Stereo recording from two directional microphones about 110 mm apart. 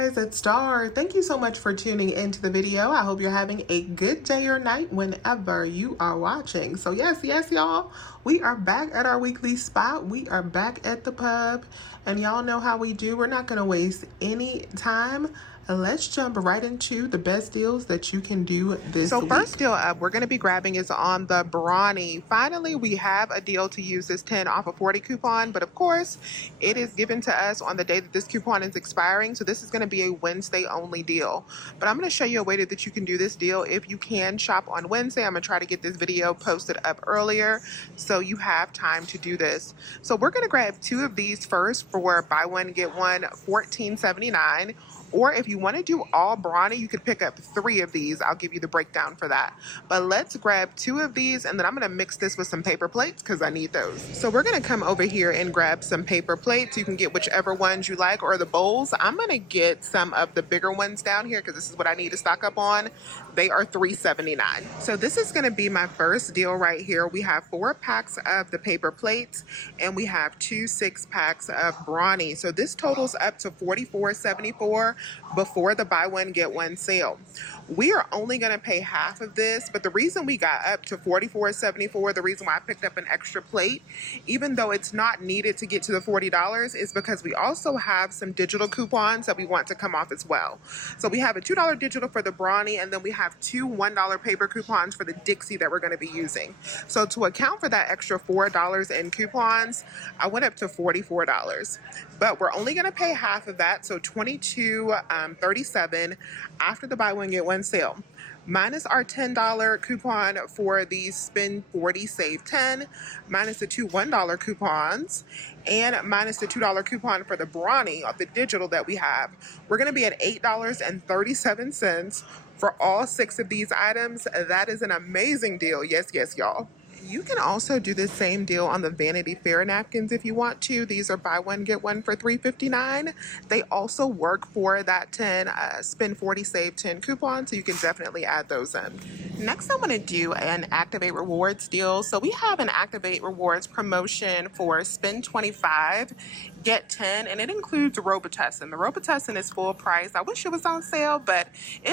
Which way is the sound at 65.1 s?
25° left (ahead or behind).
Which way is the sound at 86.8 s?
25° left (ahead or behind).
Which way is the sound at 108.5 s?
30° left (ahead or behind).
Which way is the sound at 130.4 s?
40° left (ahead or behind).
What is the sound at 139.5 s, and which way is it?
A woman's voice, 25° left (ahead or behind).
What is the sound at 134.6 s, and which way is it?
Speech, 30° left (ahead or behind).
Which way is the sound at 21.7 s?
35° left (ahead or behind).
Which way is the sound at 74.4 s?
25° left (ahead or behind).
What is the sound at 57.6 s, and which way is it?
Speech, 30° left (ahead or behind).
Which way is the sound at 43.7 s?
35° left (ahead or behind).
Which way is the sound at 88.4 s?
40° left (ahead or behind).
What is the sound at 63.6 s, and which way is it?
Speech, 50° left (ahead or behind).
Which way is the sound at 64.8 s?
15° left (ahead or behind).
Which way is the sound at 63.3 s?
20° left (ahead or behind).